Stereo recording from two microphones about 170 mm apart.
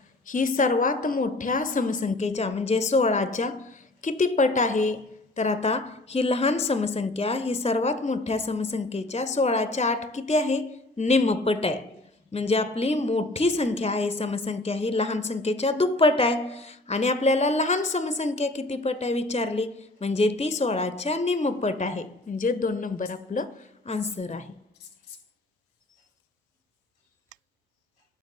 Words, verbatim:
ही सर्वात मोठ्या समसंख्येच्या म्हणजे सोळाच्या किती पट आहे? तर आता ही लहान समसंख्या ही सर्वात मोठ्या समसंख्येच्या सोळाच्या आठ किती आहे? निमपट आहे. म्हणजे आपली मोठी संख्या आहे समसंख्या ही लहान संख्येच्या दुप्पट आहे आणि आपल्याला लहान समसंख्या किती पट आहे विचारली म्हणजे ती सोळाच्या निमपट आहे. म्हणजे दोन नंबर आपलं आन्सर आहे.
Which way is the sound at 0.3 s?
50° left (ahead or behind).